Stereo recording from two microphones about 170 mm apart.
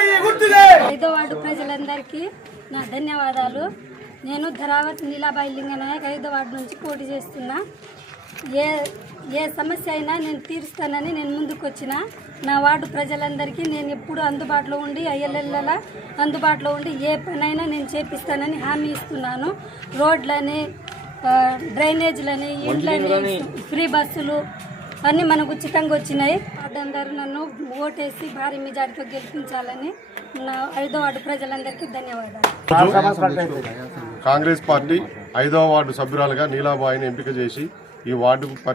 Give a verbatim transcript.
ఐదో వార్డు ప్రజలందరికీ నా ధన్యవాదాలు. నేను ధరావత్ నీలాబాయి లింగనాయక్ ఐదో వార్డు నుంచి పోటీ చేస్తున్నా. ఏ ఏ సమస్య అయినా నేను తీరుస్తానని నేను ముందుకు వచ్చిన నా వార్డు ప్రజలందరికీ నేను ఎప్పుడు అందుబాటులో ఉండి అయ్యలెల్లలా అందుబాటులో ఉండి ఏ పనైనా నేను చేపిస్తానని హామీ ఇస్తున్నాను. రోడ్లని, డ్రైనేజీలని, ఇండ్లని, ఫ్రీ బస్సులు అన్నీ మనకు ఉచితంగా వచ్చినాయి. అందరూ నన్ను ఓటేసి భారీ మెజార్టీతో గెలిపించాలని నా ఐదో వార్డు ప్రజలందరికీ ధన్యవాదాలు. కాంగ్రెస్ పార్టీ ఐదో వార్డు సభ్యురాలుగా నీలాబాయిని ఎంపిక చేసి ఈ వార్డు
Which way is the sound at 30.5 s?
30° left (ahead or behind).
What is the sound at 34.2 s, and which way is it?
A woman's voice, 30° left (ahead or behind).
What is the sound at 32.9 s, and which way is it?
Speech, 5° left (ahead or behind).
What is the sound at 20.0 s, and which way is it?
A woman's voice, 30° left (ahead or behind).